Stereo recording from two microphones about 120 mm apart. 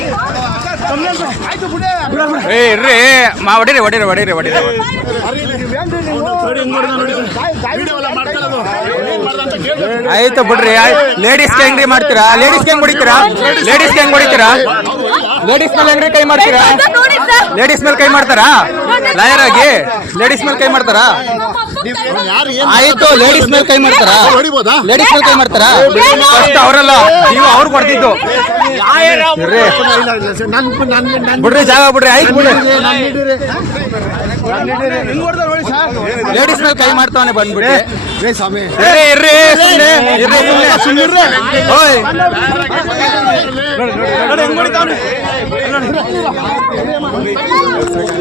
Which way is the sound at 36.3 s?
35° left (ahead or behind).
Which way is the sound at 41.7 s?
25° left (ahead or behind).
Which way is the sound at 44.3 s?
10° left (ahead or behind).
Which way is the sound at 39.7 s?
20° left (ahead or behind).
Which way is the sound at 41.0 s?
45° left (ahead or behind).